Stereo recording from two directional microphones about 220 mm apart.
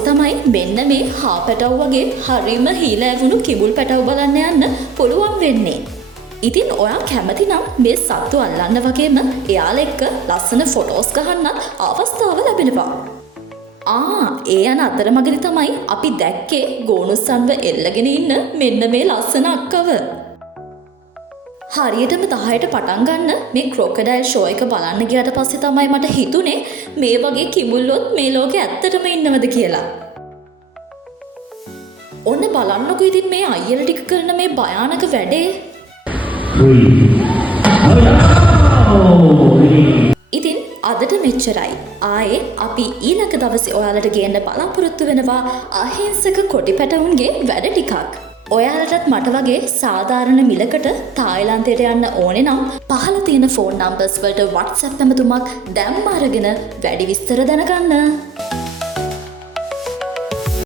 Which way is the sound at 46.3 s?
40° right (ahead or behind).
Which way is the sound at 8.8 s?
40° right (ahead or behind).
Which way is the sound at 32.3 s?
40° right (ahead or behind).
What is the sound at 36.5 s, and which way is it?
Speech, 5° right (ahead or behind).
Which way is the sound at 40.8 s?
40° right (ahead or behind).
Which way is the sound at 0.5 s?
40° right (ahead or behind).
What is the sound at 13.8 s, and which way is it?
A woman's voice, 40° right (ahead or behind).